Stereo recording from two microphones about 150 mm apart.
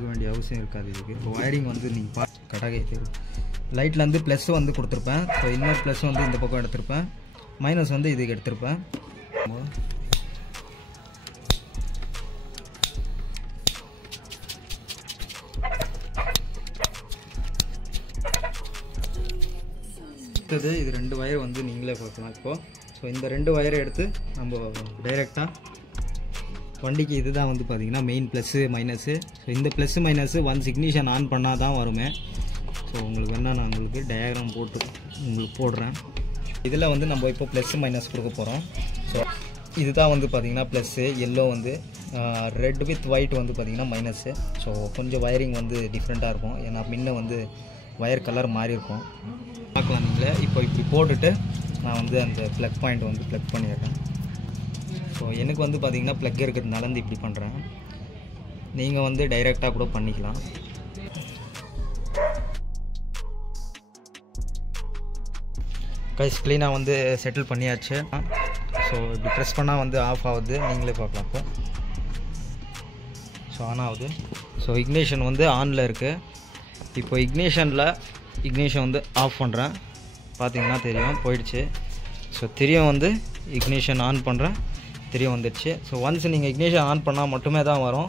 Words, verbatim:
வேண்டிய அவசியம் இருக்காது இதுக்கு. இப்போ வயரிங் வந்து நீங்கள் பா கட்டாகை லைட்டில் வந்து ப்ளஸ் வந்து கொடுத்துருப்பேன். ஸோ இன்னொரு ப்ளஸ் வந்து இந்த பக்கம் எடுத்திருப்பேன், மைனஸ் வந்து இதுக்கு எடுத்திருப்பேன். அடுத்தது இது ரெண்டு வயர் வந்து நீங்களே பார்க்கலாம் இப்போது. ஸோ இந்த ரெண்டு வயரை எடுத்து நம்ம டைரெக்டாக வண்டிக்கு இதுதான் வந்து பார்த்திங்கன்னா மெயின் ப்ளஸ்ஸு மைனஸு. ஸோ இந்த plus minus once ignition on பண்ணால் தான் வருமே. ஸோ உங்களுக்கு வேணால் நான் உங்களுக்கு டயக்ராம் போட்டு உங்களுக்கு போடுறேன். இதில் வந்து நம்ம இப்போ ப்ளஸ்ஸு மைனஸ் கொடுக்க போகிறோம். ஸோ இதுதான் வந்து பார்த்திங்கன்னா ப்ளஸ்ஸு, எல்லோ வந்து ரெட் வித் ஒயிட் வந்து பார்த்திங்கன்னா மைனஸு. ஸோ கொஞ்சம் வயரிங் வந்து டிஃப்ரெண்ட்டாக இருக்கும், ஏன்னா முன்ன வந்து வயர் கலர் மாறி இருக்கும். பார்க்கலாம் நீங்களே. இப்போ இப்படி போட்டுட்டு நான் வந்து அந்த ப்ளக் பாயிண்ட் வந்து ப்ளக் பண்ணிடுறேன். ஸோ எனக்கு வந்து பார்த்திங்கன்னா ப்ளக் இருக்கிறதுனால வந்து இப்படி பண்ணுறேன். நீங்கள் வந்து டைரெக்டாக கூட பண்ணிக்கலாம். கைஸ் க்ளீனாக வந்து செட்டில் பண்ணியாச்சு. ஸோ இப்படி ப்ரெஸ் பண்ணால் வந்து ஆஃப் ஆகுது, நீங்களே பார்க்கலாம். இப்போ ஸோ ஆன் ஆகுது. ஸோ இக்னிஷன் வந்து ஆனில் இருக்குது. இப்போ இக்னிஷனில் இக்னிஷன் வந்து ஆஃப் பண்ணுறேன், பார்த்தீங்கன்னா தெரியும் போயிடுச்சு. ஸோ தெரியும் வந்து இக்னிஷன் ஆன் பண்ணுறேன், தெரியும் வந்துடுச்சு. ஸோ ஒன்ஸ் நீங்கள் இக்னிஷன் ஆன் பண்ணால் மட்டுமே தான் வரும்.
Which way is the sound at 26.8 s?
55° left (ahead or behind).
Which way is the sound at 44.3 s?
65° left (ahead or behind).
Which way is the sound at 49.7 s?
90° left.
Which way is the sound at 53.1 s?
Centre (ahead or behind).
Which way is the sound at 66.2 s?
5° left (ahead or behind).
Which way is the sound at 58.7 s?
70° left (ahead or behind).